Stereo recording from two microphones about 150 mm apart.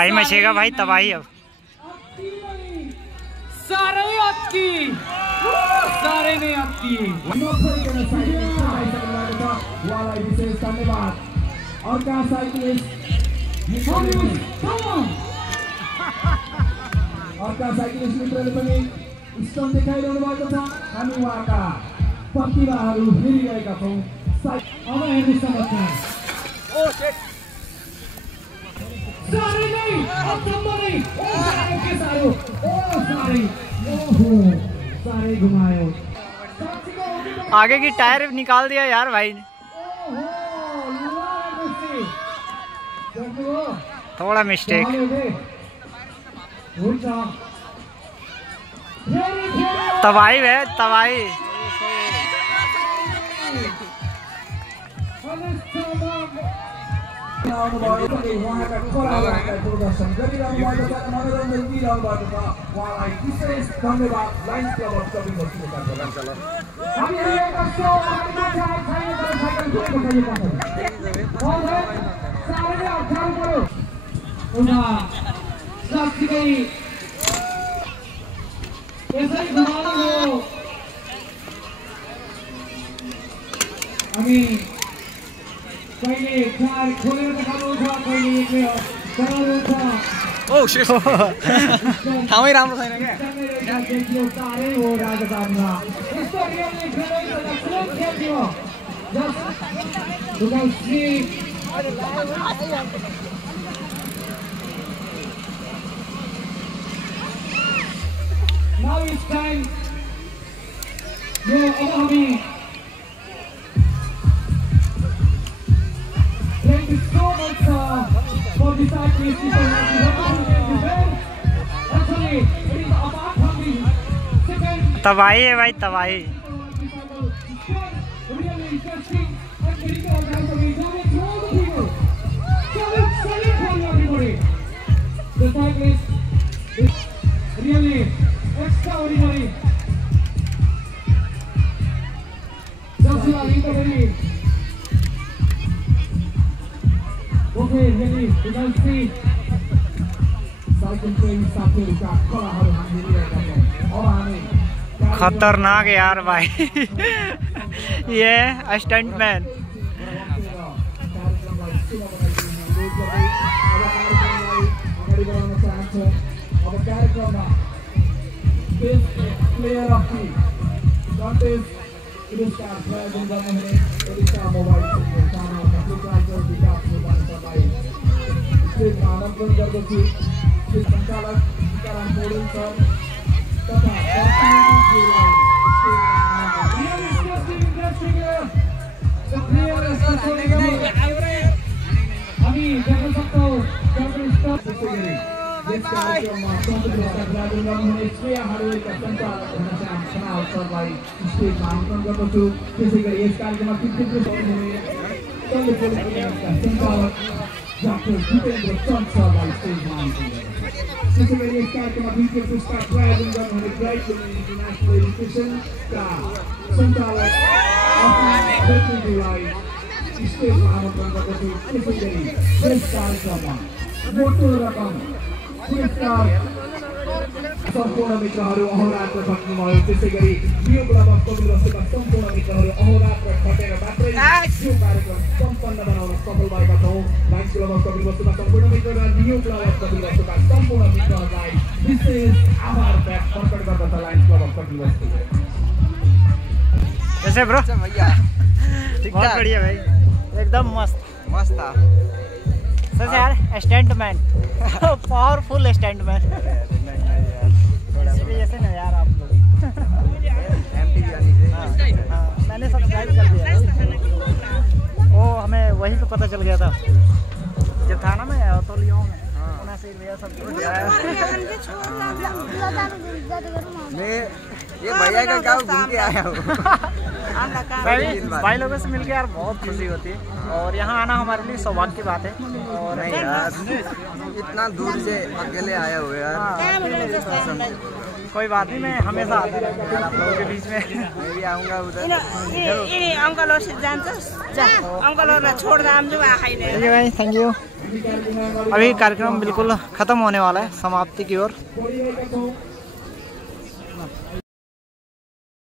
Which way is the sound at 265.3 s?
15° right (ahead or behind).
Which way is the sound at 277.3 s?
15° left (ahead or behind).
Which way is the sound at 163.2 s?
20° left (ahead or behind).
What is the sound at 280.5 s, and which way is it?
Speech, 5° left (ahead or behind).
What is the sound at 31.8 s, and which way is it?
Speech, 90° left.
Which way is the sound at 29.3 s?
30° left (ahead or behind).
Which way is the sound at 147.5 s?
5° left (ahead or behind).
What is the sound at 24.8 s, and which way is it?
Speech, 35° left (ahead or behind).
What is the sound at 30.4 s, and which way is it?
Run, 45° left (ahead or behind).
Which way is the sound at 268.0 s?
5° right (ahead or behind).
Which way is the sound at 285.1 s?
15° left (ahead or behind).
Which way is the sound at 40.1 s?
25° left (ahead or behind).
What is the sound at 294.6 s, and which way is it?
Speech, 50° right (ahead or behind).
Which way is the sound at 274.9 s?
15° left (ahead or behind).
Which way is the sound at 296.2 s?
80° right.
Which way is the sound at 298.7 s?
Centre (ahead or behind).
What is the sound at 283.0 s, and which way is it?
Speech, 15° left (ahead or behind).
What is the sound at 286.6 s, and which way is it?
Speech, 35° left (ahead or behind).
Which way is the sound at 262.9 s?
65° left (ahead or behind).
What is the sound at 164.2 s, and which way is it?
Music, 25° left (ahead or behind).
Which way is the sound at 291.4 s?
15° left (ahead or behind).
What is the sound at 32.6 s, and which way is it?
Speech, 75° left (ahead or behind).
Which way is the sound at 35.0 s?
35° left (ahead or behind).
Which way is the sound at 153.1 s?
25° left (ahead or behind).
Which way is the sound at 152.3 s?
30° left (ahead or behind).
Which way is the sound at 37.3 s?
5° left (ahead or behind).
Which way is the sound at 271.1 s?
40° left (ahead or behind).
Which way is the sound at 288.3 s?
5° left (ahead or behind).